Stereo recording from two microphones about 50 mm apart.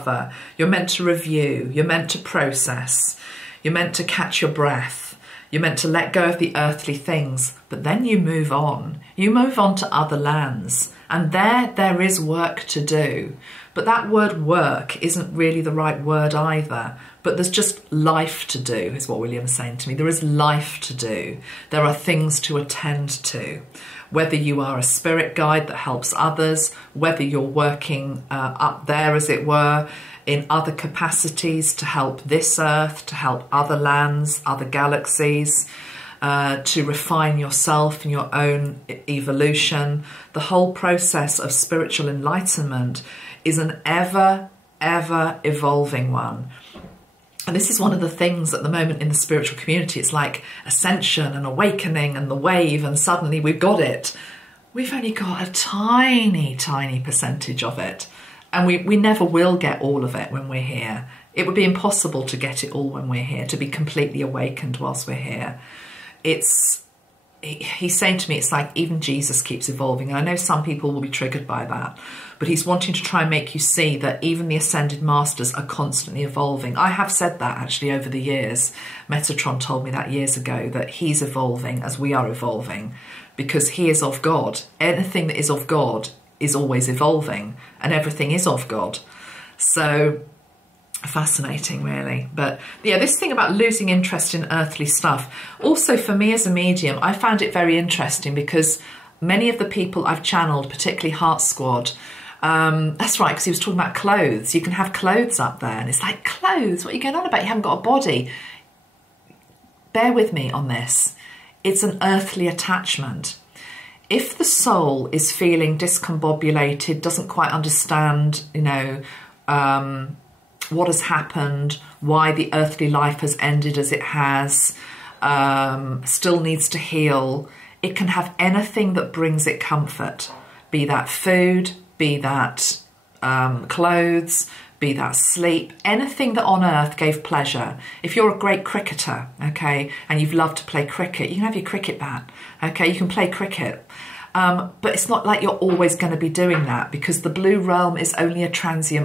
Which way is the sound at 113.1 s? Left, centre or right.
Centre.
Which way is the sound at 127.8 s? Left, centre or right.
Centre.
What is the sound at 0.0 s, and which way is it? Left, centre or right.
Speech, centre.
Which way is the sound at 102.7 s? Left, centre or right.
Centre.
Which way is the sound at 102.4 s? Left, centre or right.
Centre.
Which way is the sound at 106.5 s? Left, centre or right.
Centre.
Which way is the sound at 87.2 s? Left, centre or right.
Centre.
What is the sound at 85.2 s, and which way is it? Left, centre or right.
A woman's voice, centre.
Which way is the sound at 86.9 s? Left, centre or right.
Centre.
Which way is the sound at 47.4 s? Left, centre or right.
Centre.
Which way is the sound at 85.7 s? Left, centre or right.
Centre.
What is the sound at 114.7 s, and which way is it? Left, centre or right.
Speech, centre.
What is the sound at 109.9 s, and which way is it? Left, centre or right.
Speech, centre.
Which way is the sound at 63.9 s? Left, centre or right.
Centre.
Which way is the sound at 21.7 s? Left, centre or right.
Centre.